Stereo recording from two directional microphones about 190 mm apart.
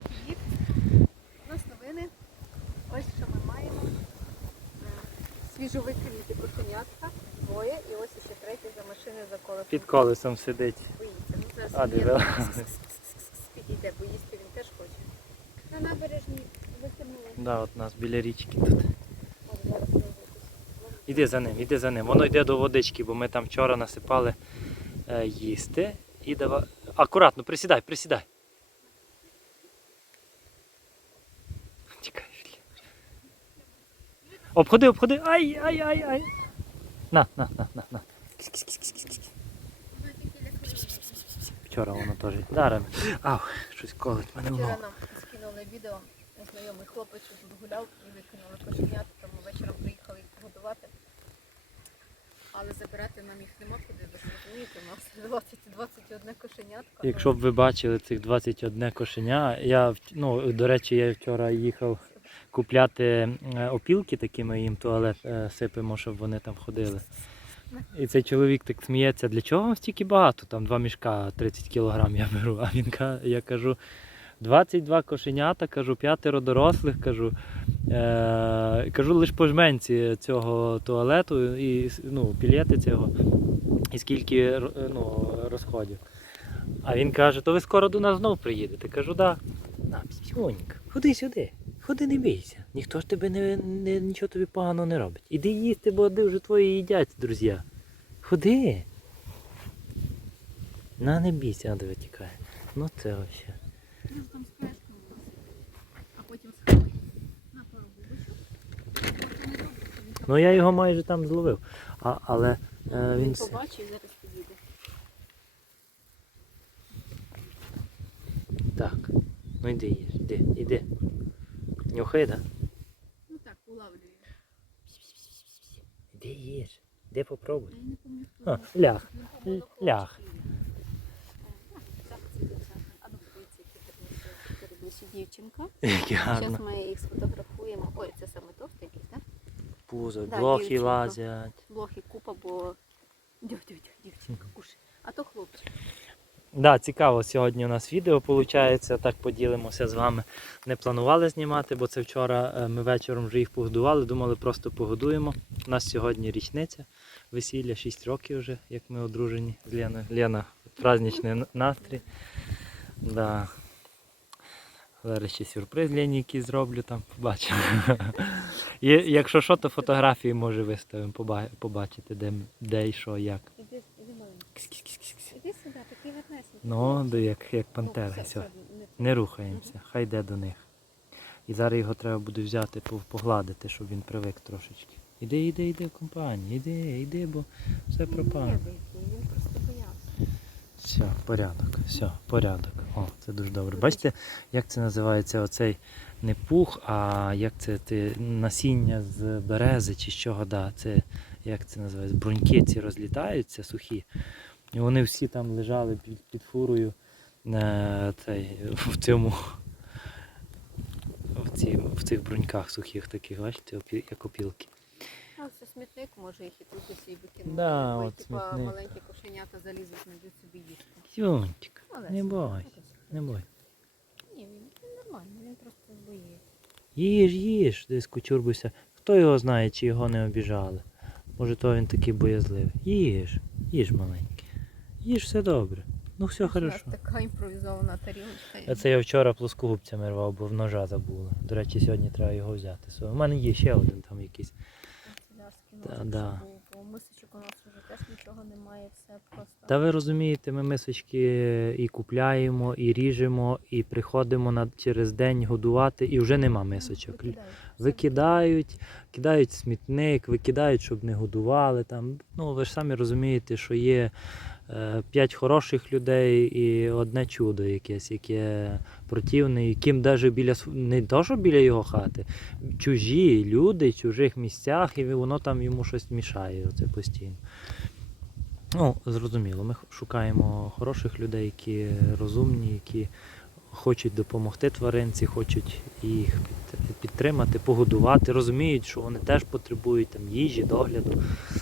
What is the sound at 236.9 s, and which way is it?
Speech, 20° left (ahead or behind).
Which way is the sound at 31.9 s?
5° left (ahead or behind).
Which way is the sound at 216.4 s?
5° right (ahead or behind).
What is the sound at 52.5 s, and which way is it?
Speech, 60° left (ahead or behind).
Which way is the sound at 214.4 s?
5° right (ahead or behind).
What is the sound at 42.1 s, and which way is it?
Speech, 10° right (ahead or behind).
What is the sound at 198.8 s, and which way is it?
Speech, 25° right (ahead or behind).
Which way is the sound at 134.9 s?
30° left (ahead or behind).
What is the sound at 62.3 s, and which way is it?
Speech, centre (ahead or behind).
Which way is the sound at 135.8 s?
Centre (ahead or behind).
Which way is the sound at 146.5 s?
Centre (ahead or behind).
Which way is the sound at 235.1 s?
Centre (ahead or behind).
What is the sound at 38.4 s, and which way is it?
Speech, 15° right (ahead or behind).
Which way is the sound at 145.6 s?
5° left (ahead or behind).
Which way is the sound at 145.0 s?
15° left (ahead or behind).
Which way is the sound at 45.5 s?
Centre (ahead or behind).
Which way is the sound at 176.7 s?
10° left (ahead or behind).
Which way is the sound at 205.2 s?
20° right (ahead or behind).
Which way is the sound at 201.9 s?
5° right (ahead or behind).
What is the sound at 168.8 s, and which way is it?
Speech, centre (ahead or behind).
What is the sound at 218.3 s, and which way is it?
Speech, 15° left (ahead or behind).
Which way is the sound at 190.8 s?
25° left (ahead or behind).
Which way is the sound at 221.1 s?
5° right (ahead or behind).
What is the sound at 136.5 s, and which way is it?
A woman's voice, 15° left (ahead or behind).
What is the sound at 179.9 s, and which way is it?
Speech, 10° left (ahead or behind).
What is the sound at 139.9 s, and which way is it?
Speech, centre (ahead or behind).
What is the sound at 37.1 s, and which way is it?
Speech, 25° right (ahead or behind).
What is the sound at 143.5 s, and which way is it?
Speech, 10° right (ahead or behind).